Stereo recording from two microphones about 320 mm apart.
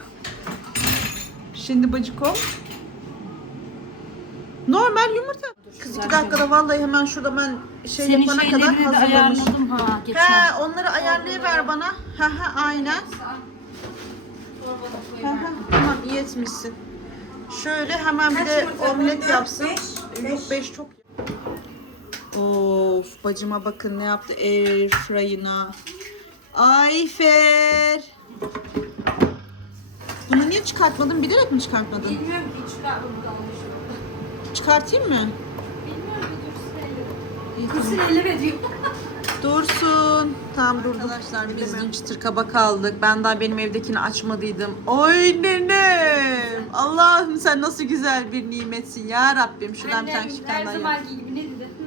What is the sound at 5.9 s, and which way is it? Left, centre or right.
A woman's voice, centre.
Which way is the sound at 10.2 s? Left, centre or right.
Centre.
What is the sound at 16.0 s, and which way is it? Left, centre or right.
A woman's voice, centre.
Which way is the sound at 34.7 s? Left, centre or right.
Centre.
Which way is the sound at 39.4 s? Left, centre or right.
Centre.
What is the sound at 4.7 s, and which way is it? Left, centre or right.
A woman's voice, centre.